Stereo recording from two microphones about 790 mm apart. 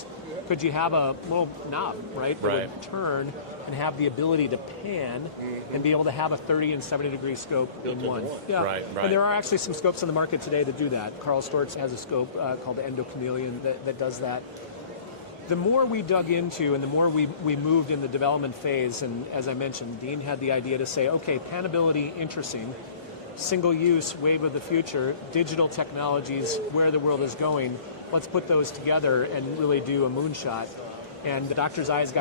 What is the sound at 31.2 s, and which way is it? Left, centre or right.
Speech, left.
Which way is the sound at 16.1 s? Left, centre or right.
Left.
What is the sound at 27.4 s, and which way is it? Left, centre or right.
Speech, left.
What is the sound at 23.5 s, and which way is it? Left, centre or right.
Speech, left.